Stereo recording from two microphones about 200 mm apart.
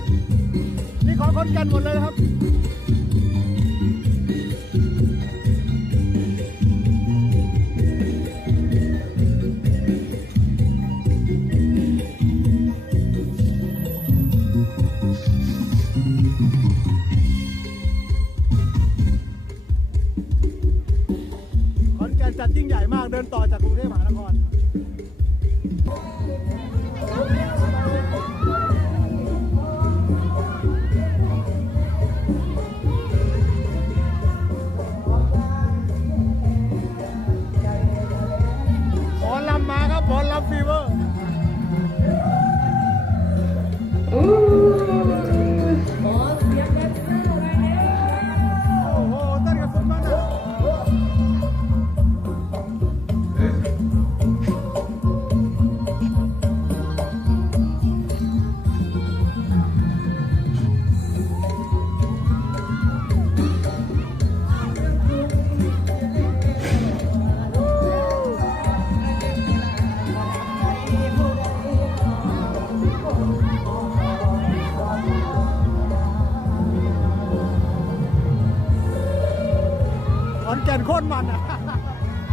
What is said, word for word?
นี่ของคนกันหมดเลยครับจัดยิ่งใหญ่มากเดินต่อจากกรุงเทพมหานครหมอลำมาครับหมอลำฟีเวอร์ขอนแก่นโคตรมันอ่ะ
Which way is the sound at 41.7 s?
55° left (ahead or behind).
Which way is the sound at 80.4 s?
20° left (ahead or behind).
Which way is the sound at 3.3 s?
35° right (ahead or behind).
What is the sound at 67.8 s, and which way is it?
Music, 60° left (ahead or behind).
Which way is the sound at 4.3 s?
55° right (ahead or behind).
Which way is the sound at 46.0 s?
55° left (ahead or behind).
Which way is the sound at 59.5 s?
65° left (ahead or behind).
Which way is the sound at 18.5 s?
15° right (ahead or behind).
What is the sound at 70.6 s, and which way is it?
Music, 35° left (ahead or behind).